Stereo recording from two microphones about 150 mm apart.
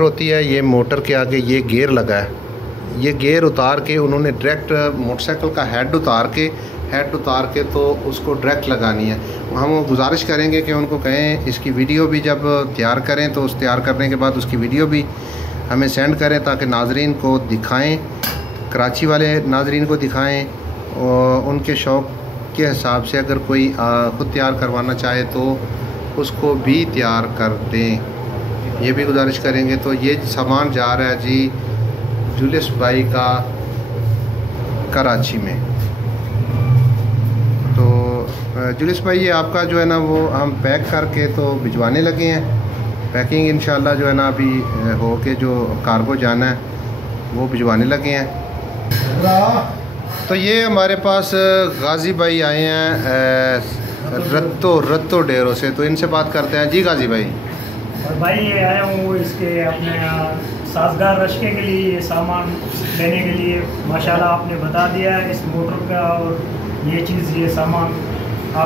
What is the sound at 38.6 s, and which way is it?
Speech, 5° left (ahead or behind).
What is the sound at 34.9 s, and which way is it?
Speech, 10° left (ahead or behind).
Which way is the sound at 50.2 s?
Centre (ahead or behind).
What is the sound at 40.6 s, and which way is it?
Speech, 20° left (ahead or behind).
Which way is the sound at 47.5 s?
5° left (ahead or behind).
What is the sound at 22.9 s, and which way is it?
Speech, 10° left (ahead or behind).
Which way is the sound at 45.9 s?
10° left (ahead or behind).